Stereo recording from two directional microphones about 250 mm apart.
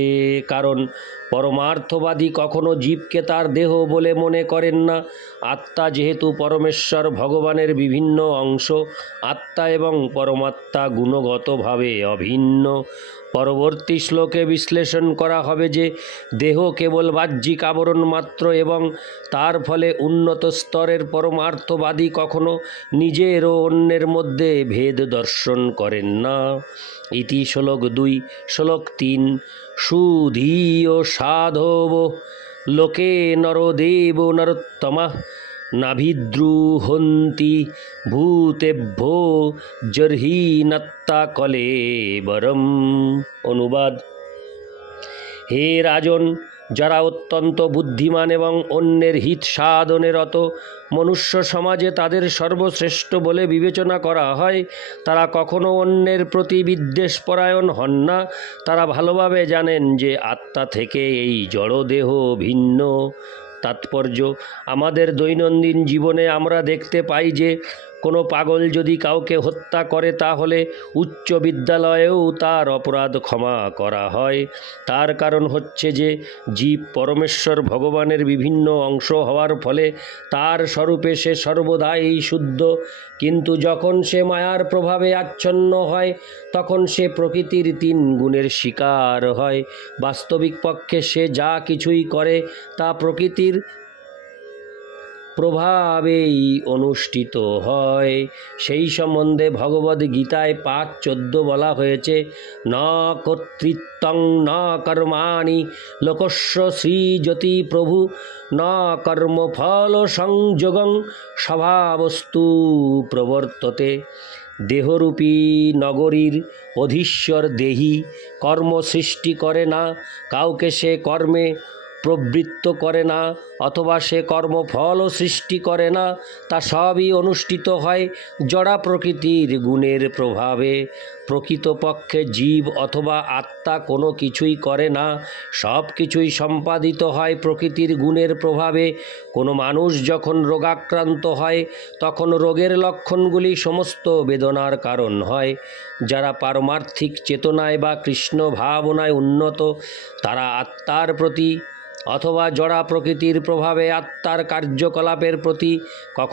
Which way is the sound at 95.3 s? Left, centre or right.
Right.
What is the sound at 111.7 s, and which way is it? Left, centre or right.
Speech, right.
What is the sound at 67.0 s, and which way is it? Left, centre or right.
Speech, right.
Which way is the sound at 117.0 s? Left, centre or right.
Right.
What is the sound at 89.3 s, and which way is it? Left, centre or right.
Speech, right.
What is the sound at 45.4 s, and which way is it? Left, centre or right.
A man's voice, right.